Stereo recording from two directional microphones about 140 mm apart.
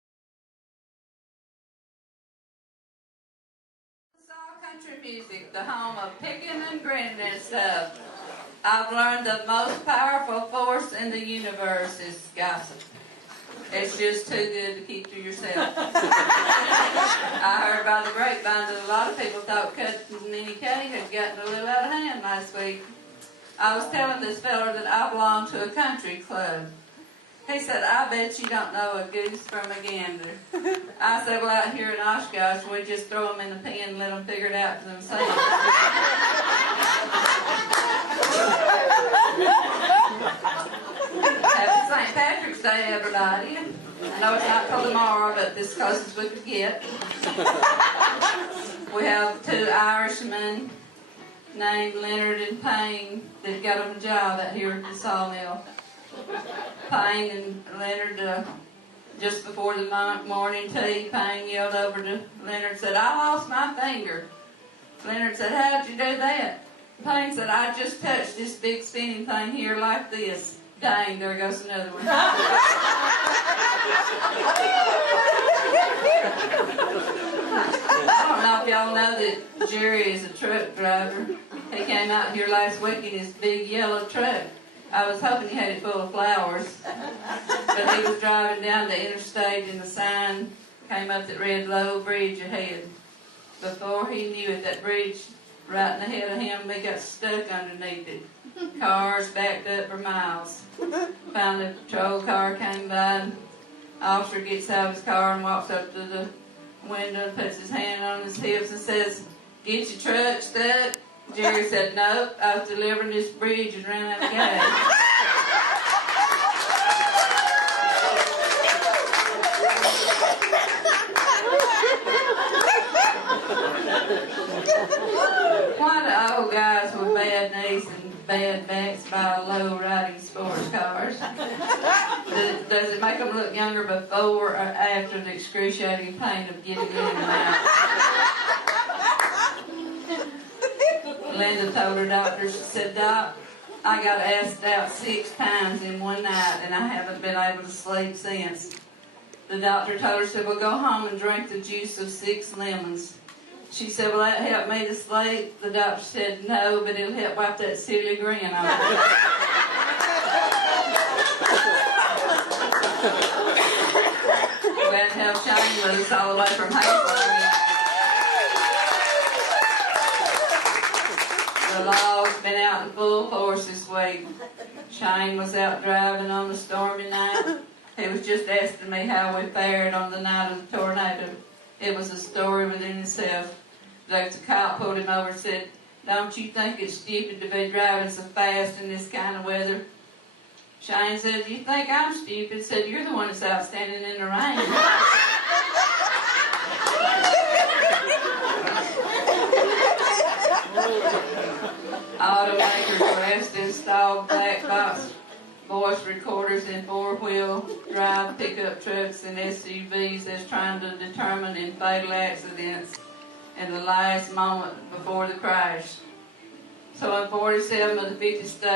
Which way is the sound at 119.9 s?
Centre (ahead or behind).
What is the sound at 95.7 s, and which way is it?
Speech, 10° left (ahead or behind).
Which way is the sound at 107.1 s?
35° left (ahead or behind).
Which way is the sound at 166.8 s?
Centre (ahead or behind).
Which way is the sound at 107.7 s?
10° left (ahead or behind).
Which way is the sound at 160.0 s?
Centre (ahead or behind).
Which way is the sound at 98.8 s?
10° left (ahead or behind).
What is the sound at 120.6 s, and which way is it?
Clapping, centre (ahead or behind).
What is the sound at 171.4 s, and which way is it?
Clapping, centre (ahead or behind).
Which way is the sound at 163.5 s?
35° left (ahead or behind).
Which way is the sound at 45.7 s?
Centre (ahead or behind).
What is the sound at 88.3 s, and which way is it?
Speech, 10° left (ahead or behind).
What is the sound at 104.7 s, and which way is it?
Speech, 10° left (ahead or behind).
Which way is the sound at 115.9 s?
Centre (ahead or behind).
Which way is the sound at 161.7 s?
30° left (ahead or behind).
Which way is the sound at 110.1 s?
10° left (ahead or behind).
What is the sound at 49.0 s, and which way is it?
Speech, 5° left (ahead or behind).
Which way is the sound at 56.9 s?
10° left (ahead or behind).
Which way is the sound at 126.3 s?
10° left (ahead or behind).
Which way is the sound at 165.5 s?
Centre (ahead or behind).